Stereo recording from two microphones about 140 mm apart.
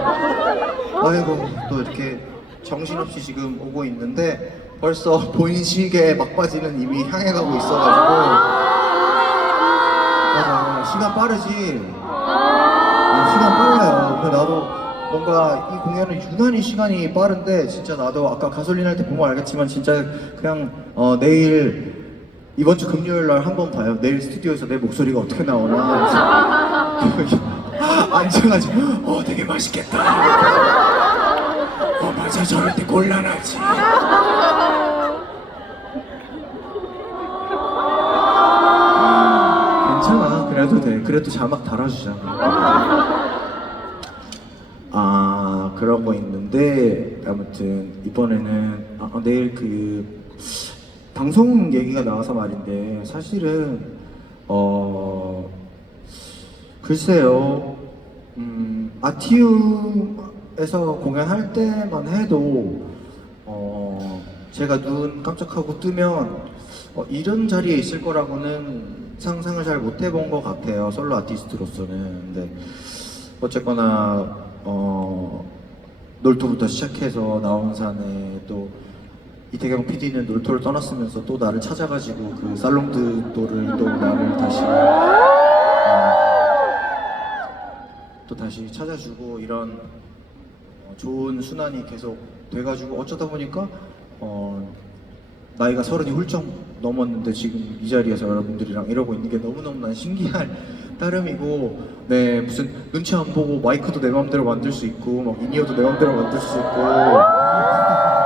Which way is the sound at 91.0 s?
30° right (ahead or behind).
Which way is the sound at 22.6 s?
30° right (ahead or behind).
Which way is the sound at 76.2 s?
30° right (ahead or behind).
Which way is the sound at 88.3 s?
30° right (ahead or behind).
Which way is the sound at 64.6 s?
30° right (ahead or behind).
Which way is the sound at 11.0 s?
30° right (ahead or behind).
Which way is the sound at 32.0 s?
30° right (ahead or behind).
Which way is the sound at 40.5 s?
30° right (ahead or behind).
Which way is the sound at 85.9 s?
10° right (ahead or behind).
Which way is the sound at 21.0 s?
30° right (ahead or behind).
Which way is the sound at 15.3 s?
30° right (ahead or behind).